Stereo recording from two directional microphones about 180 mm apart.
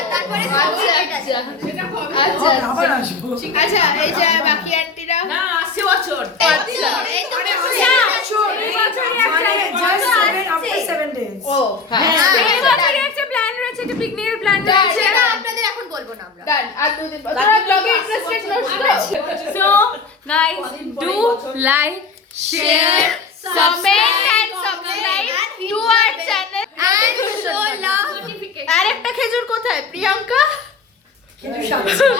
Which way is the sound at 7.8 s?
5° left (ahead or behind).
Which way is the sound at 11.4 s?
35° left (ahead or behind).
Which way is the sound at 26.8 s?
20° right (ahead or behind).